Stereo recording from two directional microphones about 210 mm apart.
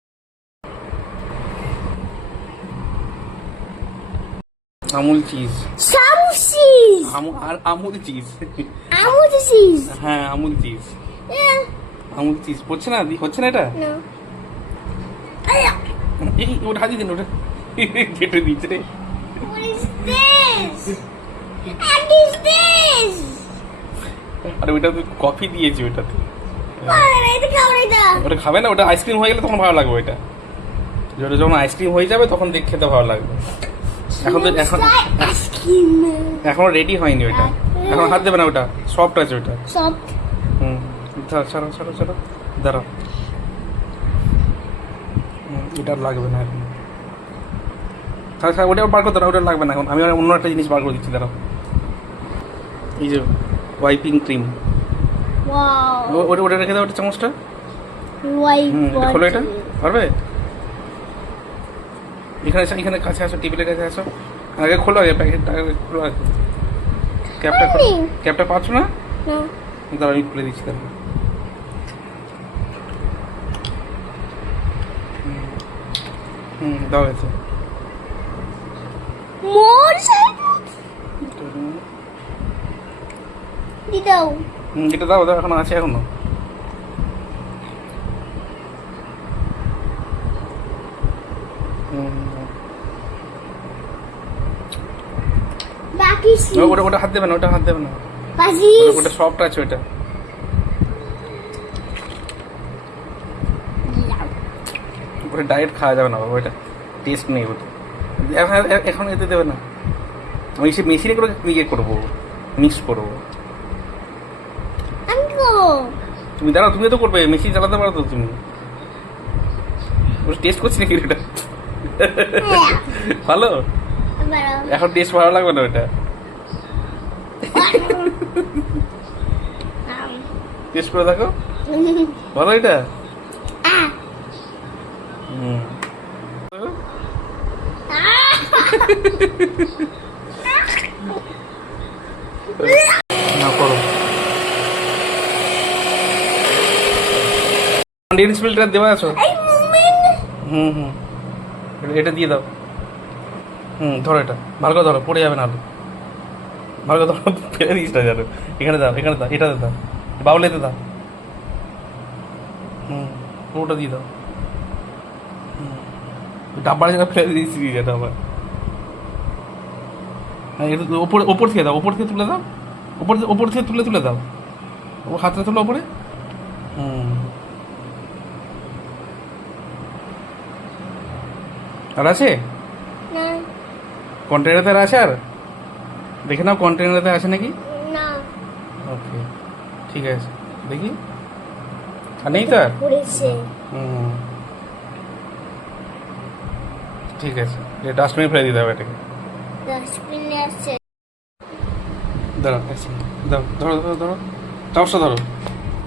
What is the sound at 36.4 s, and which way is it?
Speech, centre (ahead or behind).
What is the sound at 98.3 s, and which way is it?
A child's voice, 15° left (ahead or behind).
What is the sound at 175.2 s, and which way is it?
Speech, centre (ahead or behind).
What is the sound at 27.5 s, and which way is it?
Speech, 25° left (ahead or behind).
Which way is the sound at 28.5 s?
Centre (ahead or behind).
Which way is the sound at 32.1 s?
10° right (ahead or behind).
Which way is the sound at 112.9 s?
20° right (ahead or behind).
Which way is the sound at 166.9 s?
10° left (ahead or behind).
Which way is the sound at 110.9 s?
20° right (ahead or behind).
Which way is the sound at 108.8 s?
20° right (ahead or behind).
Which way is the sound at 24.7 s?
Centre (ahead or behind).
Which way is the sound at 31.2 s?
Centre (ahead or behind).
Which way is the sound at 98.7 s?
Centre (ahead or behind).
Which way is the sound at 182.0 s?
10° left (ahead or behind).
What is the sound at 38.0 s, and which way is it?
Speech, centre (ahead or behind).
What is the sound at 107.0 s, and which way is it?
Speech, 20° right (ahead or behind).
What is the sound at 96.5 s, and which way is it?
A child's voice, 5° right (ahead or behind).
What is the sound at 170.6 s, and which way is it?
Speech, centre (ahead or behind).